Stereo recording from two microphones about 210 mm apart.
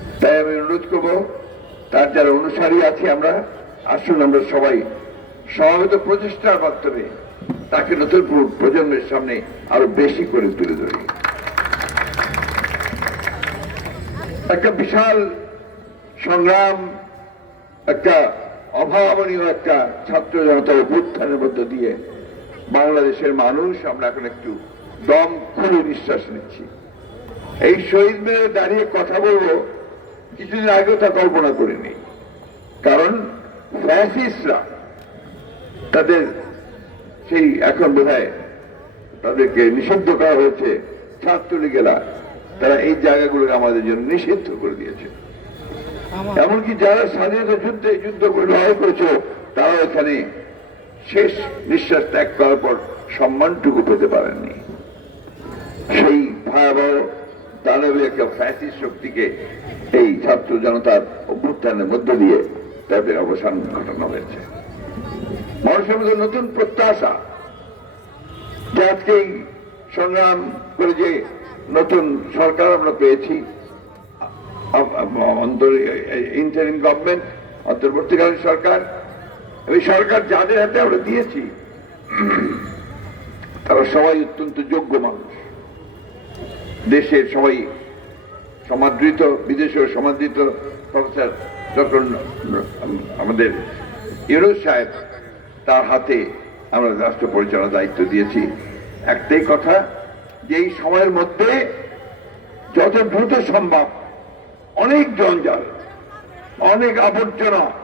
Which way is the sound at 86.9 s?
55° left (ahead or behind).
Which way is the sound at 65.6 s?
50° left (ahead or behind).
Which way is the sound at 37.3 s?
50° left (ahead or behind).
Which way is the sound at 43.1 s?
50° left (ahead or behind).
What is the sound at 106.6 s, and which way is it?
Speech, 55° left (ahead or behind).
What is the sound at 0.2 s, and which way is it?
Music, 50° left (ahead or behind).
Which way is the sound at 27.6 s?
50° left (ahead or behind).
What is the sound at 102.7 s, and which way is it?
Speech, 50° left (ahead or behind).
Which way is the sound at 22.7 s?
50° left (ahead or behind).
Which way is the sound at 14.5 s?
55° left (ahead or behind).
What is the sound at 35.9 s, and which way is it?
A man's voice, 50° left (ahead or behind).